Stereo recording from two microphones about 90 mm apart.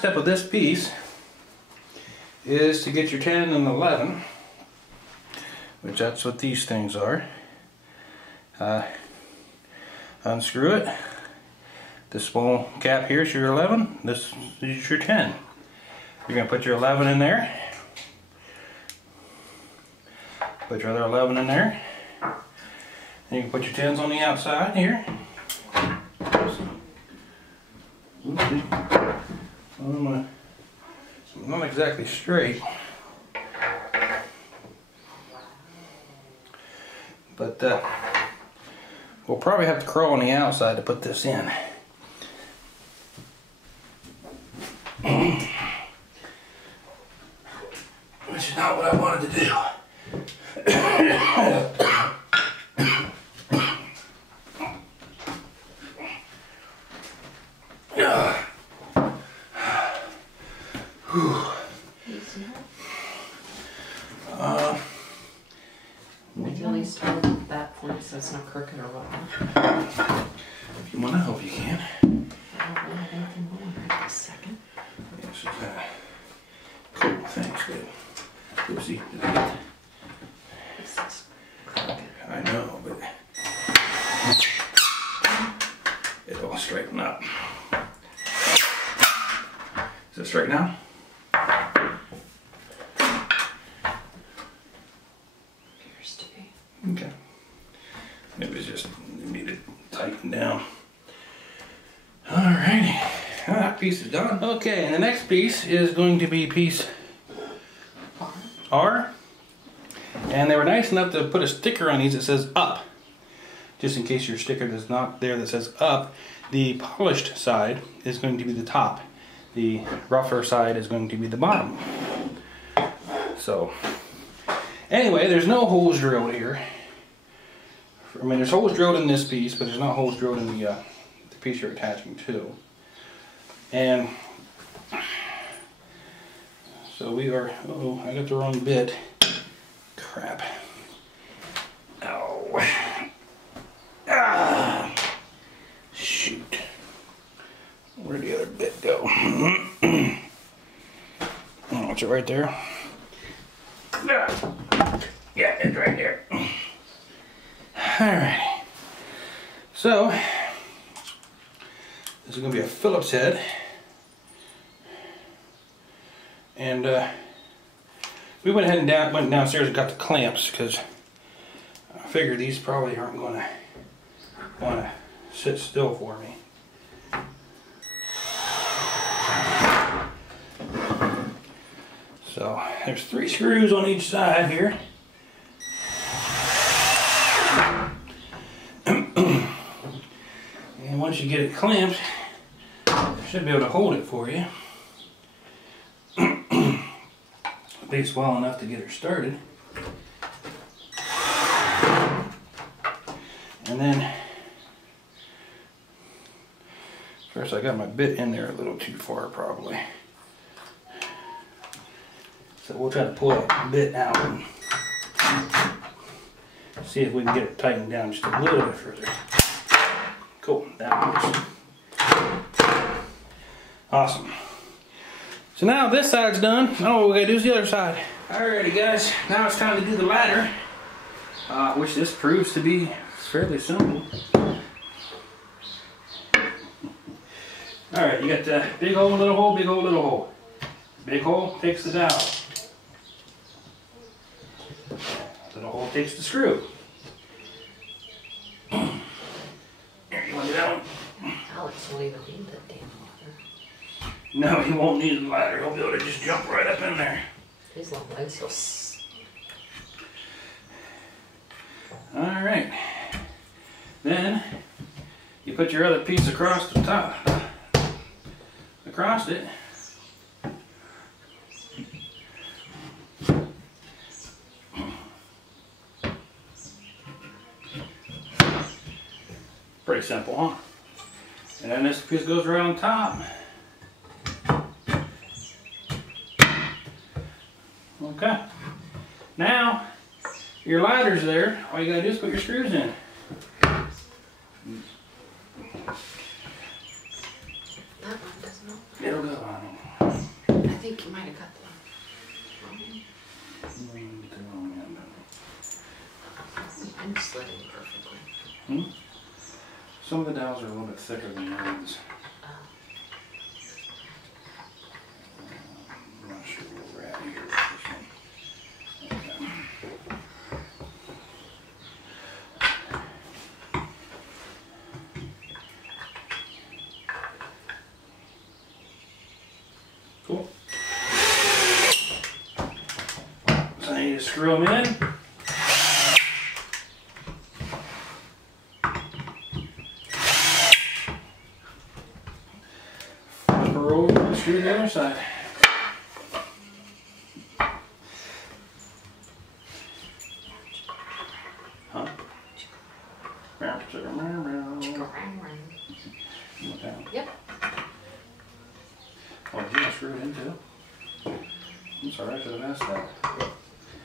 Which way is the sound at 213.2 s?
Centre (ahead or behind).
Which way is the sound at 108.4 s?
5° right (ahead or behind).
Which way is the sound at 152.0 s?
10° right (ahead or behind).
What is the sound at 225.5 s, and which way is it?
Speech, 15° right (ahead or behind).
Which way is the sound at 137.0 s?
10° right (ahead or behind).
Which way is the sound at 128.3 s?
5° right (ahead or behind).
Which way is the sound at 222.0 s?
10° left (ahead or behind).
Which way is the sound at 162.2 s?
5° right (ahead or behind).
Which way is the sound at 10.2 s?
25° left (ahead or behind).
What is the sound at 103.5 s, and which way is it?
Speech, centre (ahead or behind).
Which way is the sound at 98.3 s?
Centre (ahead or behind).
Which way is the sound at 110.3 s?
15° right (ahead or behind).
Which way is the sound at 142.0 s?
10° right (ahead or behind).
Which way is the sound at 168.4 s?
5° right (ahead or behind).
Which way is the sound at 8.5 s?
25° left (ahead or behind).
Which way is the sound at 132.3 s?
10° right (ahead or behind).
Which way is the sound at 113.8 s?
5° right (ahead or behind).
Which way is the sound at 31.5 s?
35° left (ahead or behind).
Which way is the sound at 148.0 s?
30° right (ahead or behind).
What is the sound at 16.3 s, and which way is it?
Speech, 20° left (ahead or behind).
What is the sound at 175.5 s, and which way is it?
Speech, centre (ahead or behind).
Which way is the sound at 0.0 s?
30° left (ahead or behind).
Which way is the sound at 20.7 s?
20° left (ahead or behind).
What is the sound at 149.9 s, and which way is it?
Throat clearing, 15° right (ahead or behind).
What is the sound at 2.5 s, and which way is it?
Speech, 40° left (ahead or behind).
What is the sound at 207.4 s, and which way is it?
Speech, 15° right (ahead or behind).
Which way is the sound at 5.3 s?
25° left (ahead or behind).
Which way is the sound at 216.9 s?
5° right (ahead or behind).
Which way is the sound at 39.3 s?
30° left (ahead or behind).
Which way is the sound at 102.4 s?
5° left (ahead or behind).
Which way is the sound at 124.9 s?
5° right (ahead or behind).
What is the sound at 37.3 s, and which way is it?
Speech, 15° left (ahead or behind).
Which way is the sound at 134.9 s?
15° right (ahead or behind).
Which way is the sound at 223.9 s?
5° right (ahead or behind).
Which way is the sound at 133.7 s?
10° right (ahead or behind).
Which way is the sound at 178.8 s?
5° left (ahead or behind).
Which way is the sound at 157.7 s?
5° right (ahead or behind).